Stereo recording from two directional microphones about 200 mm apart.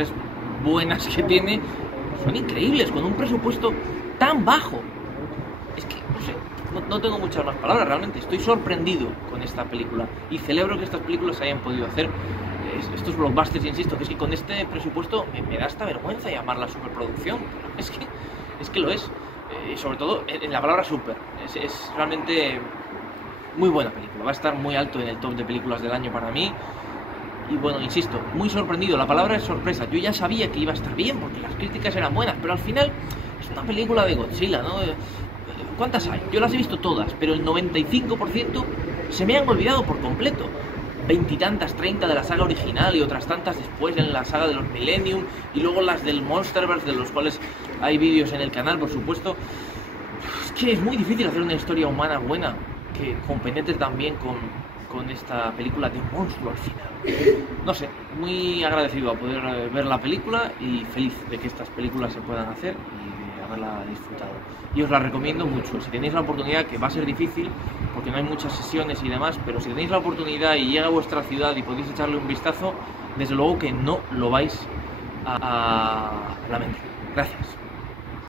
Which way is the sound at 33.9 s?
Centre (ahead or behind).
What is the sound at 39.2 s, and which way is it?
Speech, 5° right (ahead or behind).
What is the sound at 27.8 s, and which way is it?
Speech, 30° right (ahead or behind).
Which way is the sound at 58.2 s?
5° right (ahead or behind).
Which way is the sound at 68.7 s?
5° right (ahead or behind).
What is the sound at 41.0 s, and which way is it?
Speech, centre (ahead or behind).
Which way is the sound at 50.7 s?
10° right (ahead or behind).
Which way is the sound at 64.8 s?
10° right (ahead or behind).